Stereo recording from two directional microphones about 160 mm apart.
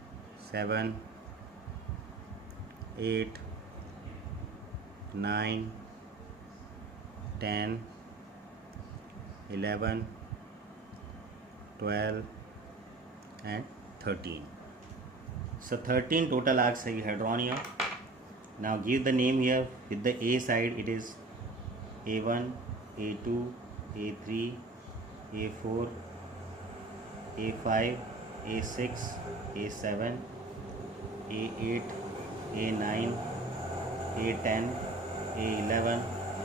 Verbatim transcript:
seven, eight, nine, ten, eleven, twelve and thirteen. So thirteen total arcs you have drawn here. Now give the name here. With the A side it is A one, A two, A three, A four, A five, A six, A seven, A eight, A nine, A ten, A eleven,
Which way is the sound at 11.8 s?
90° right.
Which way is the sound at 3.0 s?
90° right.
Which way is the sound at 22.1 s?
55° right (ahead or behind).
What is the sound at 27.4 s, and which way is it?
Speech, 60° right (ahead or behind).